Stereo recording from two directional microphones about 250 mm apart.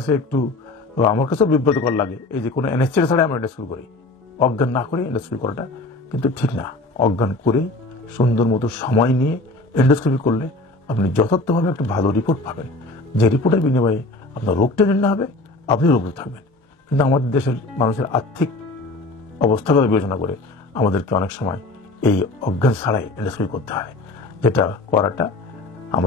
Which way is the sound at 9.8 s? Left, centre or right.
Centre.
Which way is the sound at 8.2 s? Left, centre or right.
Left.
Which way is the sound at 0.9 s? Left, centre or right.
Centre.